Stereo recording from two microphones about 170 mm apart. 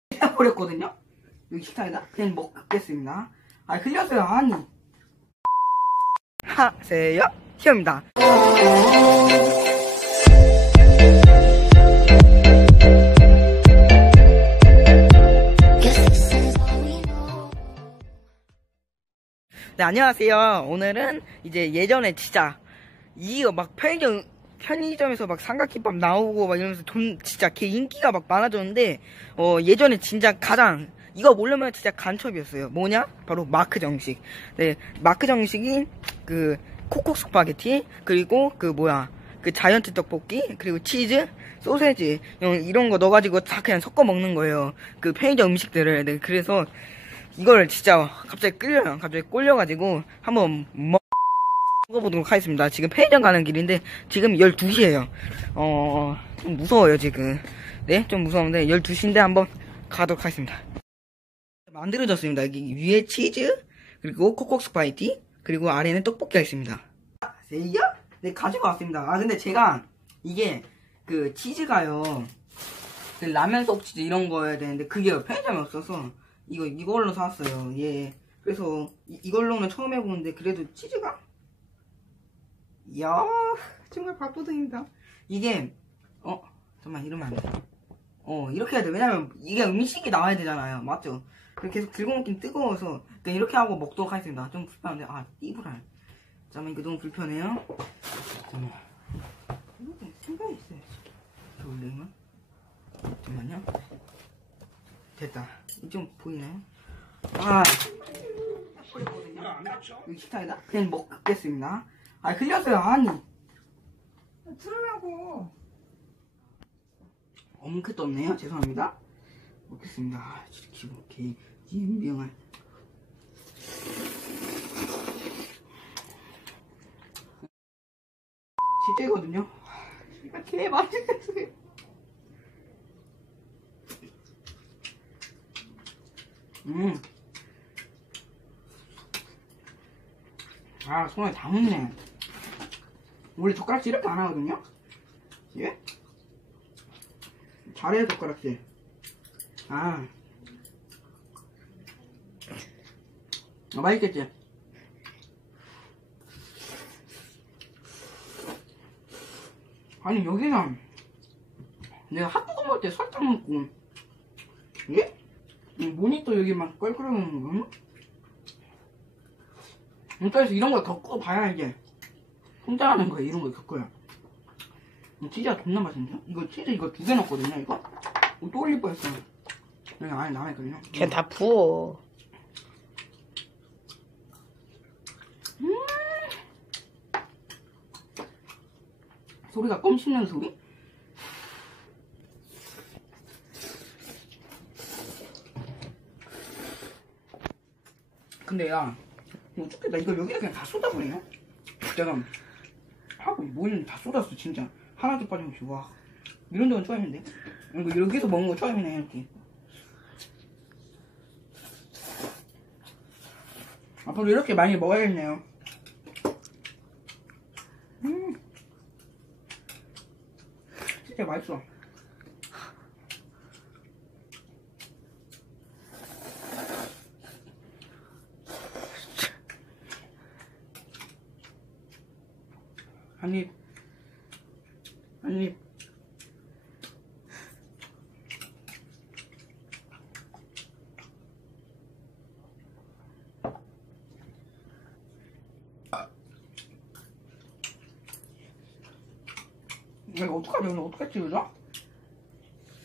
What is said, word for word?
식탁 버렸거든요? 여기 식탁에다 그냥 먹겠습니다. 아, 흘렸어요. 아니. 하세요. 시험입니다. 네, 안녕하세요. 오늘은 이제 예전에 진짜 이거 막 편의점 편의점에서 막 삼각김밥 나오고 막 이러면서 좀 진짜 개 인기가 막 많아졌는데, 어 예전에 진짜 가장 이거 모르면 진짜 간첩이었어요. 뭐냐? 바로 마크 정식. 네, 마크 정식이 그 코코 스파게티, 그리고 그 뭐야 그 자이언트 떡볶이, 그리고 치즈, 소세지 이런 거 넣어가지고 다 그냥 섞어 먹는 거예요. 그 편의점 음식들을. 네, 그래서 이걸 진짜 갑자기 끌려요. 갑자기 꼴려가지고 한번 먹 먹어보도록 하겠습니다. 지금 편의점 가는 길인데 지금 열두 시에요. 어, 좀 무서워요 지금. 네, 좀 무서운데 열두 시인데 한번 가도록 하겠습니다. 만들어졌습니다. 여기 위에 치즈, 그리고 코코 스파게티, 그리고 아래는 떡볶이가 있습니다. 세요? 네, 가지고 왔습니다. 아, 근데 제가 이게 그 치즈가요, 그 라면 속 치즈 이런 거여야 되는데 그게 편의점에 없어서 이거 이걸로 사왔어요. 예. 그래서 이, 이걸로는 처음 해보는데 그래도 치즈가, 이야, 정말 밥도둑입니다. 이게 어 잠깐만, 이러면 안 돼. 어 이렇게 해야 돼. 왜냐면 이게 음식이 나와야 되잖아요. 맞죠? 계속 들고 먹긴 뜨거워서 그냥 이렇게 하고 먹도록 하겠습니다. 좀 불편한데, 아 띠부랄. 잠깐만, 이거 너무 불편해요. 잠깐만, 이렇게 생각이 있어요. 좋을래요? 잠깐만요. 됐다. 좀 보이나요? 아, 여기 식탁에다 그냥 먹겠습니다. 아, 흘렸어요. 아니, 들으라고. 엄청 떴네요. 죄송합니다. 먹겠습니다. 아, 진짜 기분 개인병을. 진짜거든요. 이거 개 맛있겠어요. 음. 아, 손에 다 묻네. 원래 젓가락질 이렇게 안 하거든요? 예? 잘해요, 젓가락질. 아. 아, 맛있겠지? 아니, 여기는 내가 핫도그 먹을 때 설탕 넣고, 예? 모니터 여기만 껄끄러는 거. 그래서 이런 걸 겪어봐야 이제 혼자하는 거예요. 이런 걸 겪어야. 치즈가 존나 맛있는데요? 이거 치즈 이거 두 개 넣었거든요. 이거 또 올릴 뻔했어요. 여기 안에 남아있거든요. 그냥 다 부어. 음, 소리가 껌 씹는 소리? 근데 야, 어떻게 나 이거 여기다 그냥 다 쏟아버리냐? 내가 하고 뭐 있는데 다 쏟았어 진짜. 하나도 빠짐없이. 와, 이런 적은 처음인데? 이거 여기서 먹는 거 처음이네. 이렇게 앞으로 이렇게 많이 먹어야겠네요. 음, 진짜 맛있어. 한입, 한입. 이거 어떡하지? 오늘 어떻게 찍으죠?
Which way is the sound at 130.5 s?
15° right (ahead or behind).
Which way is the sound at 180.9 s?
Centre (ahead or behind).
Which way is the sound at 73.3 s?
Centre (ahead or behind).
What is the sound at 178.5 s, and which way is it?
Speech, 15° right (ahead or behind).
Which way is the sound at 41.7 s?
10° left (ahead or behind).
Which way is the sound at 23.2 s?
5° left (ahead or behind).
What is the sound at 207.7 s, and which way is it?
Speech, centre (ahead or behind).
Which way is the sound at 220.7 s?
Centre (ahead or behind).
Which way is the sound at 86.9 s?
Centre (ahead or behind).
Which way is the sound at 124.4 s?
Centre (ahead or behind).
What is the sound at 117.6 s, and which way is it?
Speech, centre (ahead or behind).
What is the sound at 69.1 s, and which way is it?
Speech, centre (ahead or behind).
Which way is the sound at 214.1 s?
Centre (ahead or behind).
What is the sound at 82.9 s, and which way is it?
Speech, 5° left (ahead or behind).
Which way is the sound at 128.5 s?
Centre (ahead or behind).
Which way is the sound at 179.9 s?
15° right (ahead or behind).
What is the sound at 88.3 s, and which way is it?
Speech, 10° left (ahead or behind).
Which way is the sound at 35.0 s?
15° left (ahead or behind).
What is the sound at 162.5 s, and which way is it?
Speech, 15° right (ahead or behind).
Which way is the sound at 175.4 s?
15° right (ahead or behind).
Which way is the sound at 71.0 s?
5° left (ahead or behind).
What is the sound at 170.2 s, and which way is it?
Speech, 15° right (ahead or behind).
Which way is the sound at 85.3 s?
5° left (ahead or behind).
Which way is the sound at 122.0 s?
5° left (ahead or behind).